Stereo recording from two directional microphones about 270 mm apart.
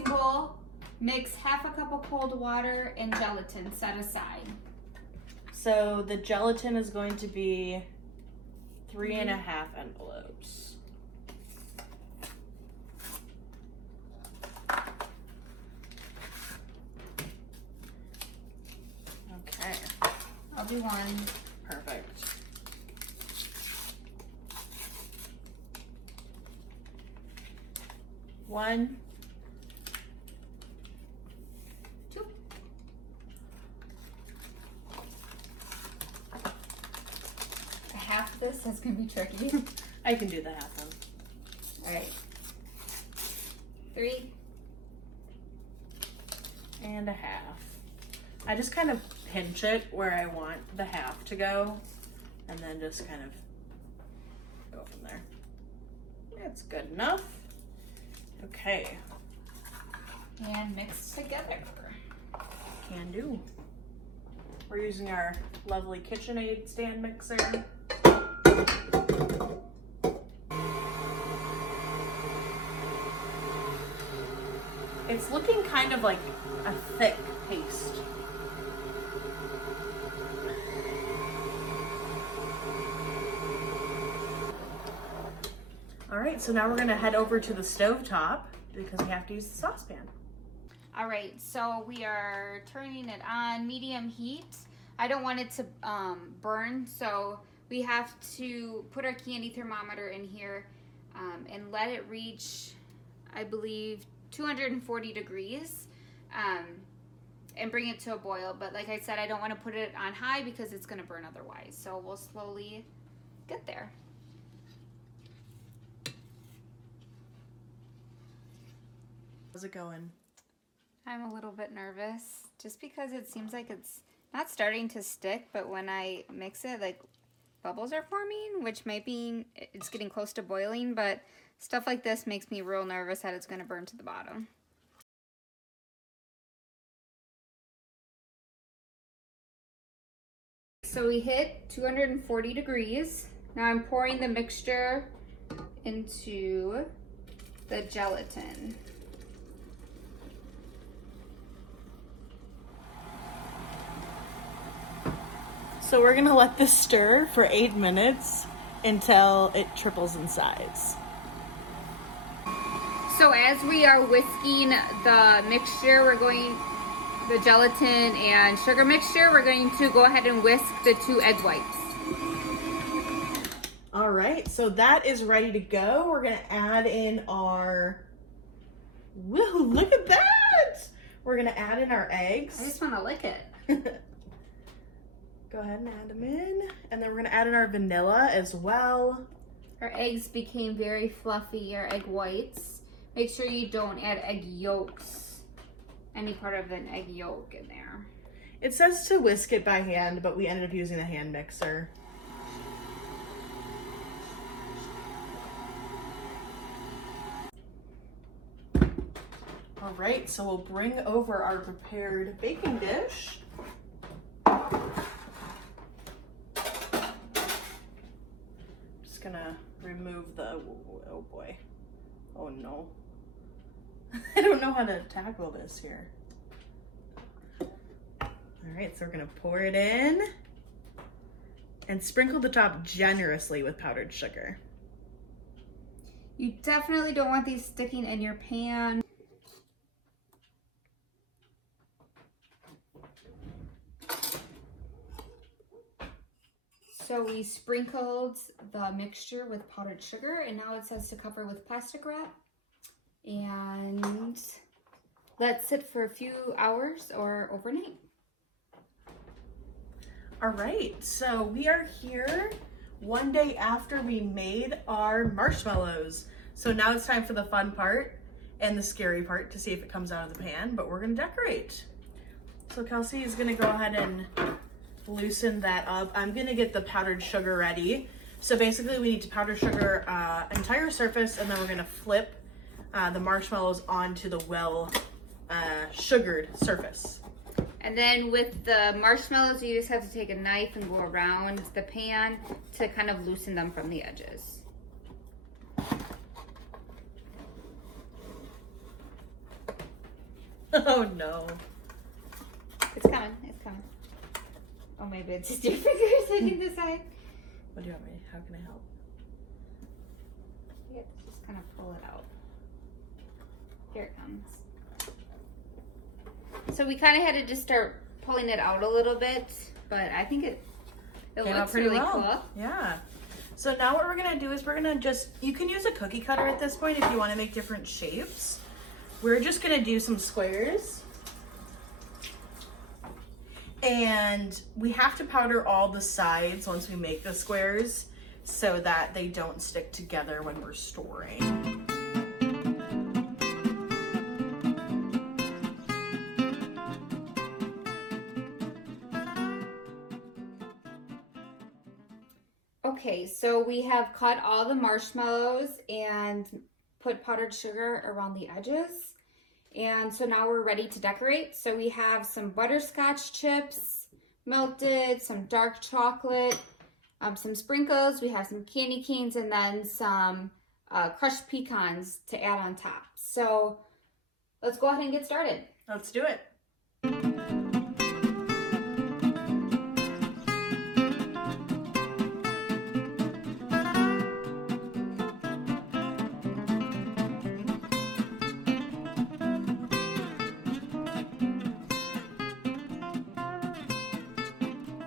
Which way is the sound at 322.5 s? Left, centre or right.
Centre.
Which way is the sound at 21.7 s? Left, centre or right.
Centre.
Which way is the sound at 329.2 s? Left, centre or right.
Centre.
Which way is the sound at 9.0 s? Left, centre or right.
Centre.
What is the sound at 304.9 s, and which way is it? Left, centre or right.
A woman's voice, left.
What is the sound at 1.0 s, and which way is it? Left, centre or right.
A woman's voice, left.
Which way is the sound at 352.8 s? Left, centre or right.
Left.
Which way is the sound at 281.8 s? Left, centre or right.
Centre.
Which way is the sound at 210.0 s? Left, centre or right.
Centre.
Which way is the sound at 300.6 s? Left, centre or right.
Centre.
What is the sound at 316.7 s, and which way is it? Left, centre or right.
A woman's voice, left.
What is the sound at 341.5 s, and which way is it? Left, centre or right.
Music, centre.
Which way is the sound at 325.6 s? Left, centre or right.
Centre.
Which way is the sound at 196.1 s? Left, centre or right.
Centre.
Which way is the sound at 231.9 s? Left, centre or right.
Left.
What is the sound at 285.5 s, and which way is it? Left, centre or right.
Speech, centre.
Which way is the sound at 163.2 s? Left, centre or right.
Left.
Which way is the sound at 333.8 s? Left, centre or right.
Centre.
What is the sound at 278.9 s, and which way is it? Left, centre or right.
A woman's voice, centre.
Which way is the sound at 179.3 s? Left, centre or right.
Left.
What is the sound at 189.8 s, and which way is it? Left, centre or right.
A woman's voice, centre.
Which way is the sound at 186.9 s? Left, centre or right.
Left.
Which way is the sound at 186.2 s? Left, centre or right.
Left.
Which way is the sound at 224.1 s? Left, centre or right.
Centre.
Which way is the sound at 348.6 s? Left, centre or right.
Centre.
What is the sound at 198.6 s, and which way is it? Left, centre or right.
Speech, left.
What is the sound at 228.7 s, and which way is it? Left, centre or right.
Speech, left.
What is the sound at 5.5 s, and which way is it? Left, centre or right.
Speech, centre.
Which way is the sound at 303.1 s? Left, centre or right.
Left.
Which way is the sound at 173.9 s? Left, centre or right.
Left.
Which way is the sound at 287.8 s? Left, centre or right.
Left.